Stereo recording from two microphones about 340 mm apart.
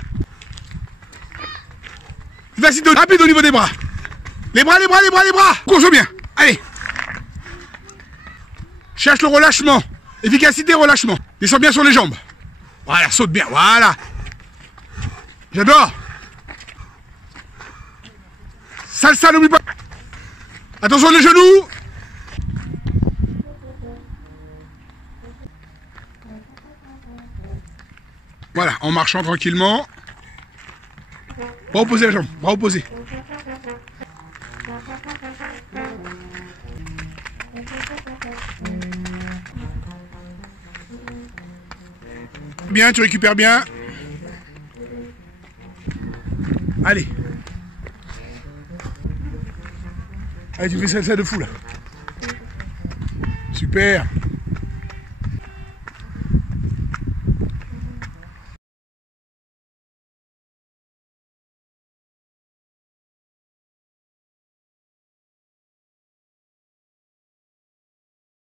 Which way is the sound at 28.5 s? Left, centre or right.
Centre.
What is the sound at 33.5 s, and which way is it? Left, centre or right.
Music, right.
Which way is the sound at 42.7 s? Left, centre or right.
Centre.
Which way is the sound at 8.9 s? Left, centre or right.
Centre.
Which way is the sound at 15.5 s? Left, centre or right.
Centre.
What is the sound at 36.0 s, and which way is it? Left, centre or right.
Music, centre.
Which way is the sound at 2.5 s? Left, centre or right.
Centre.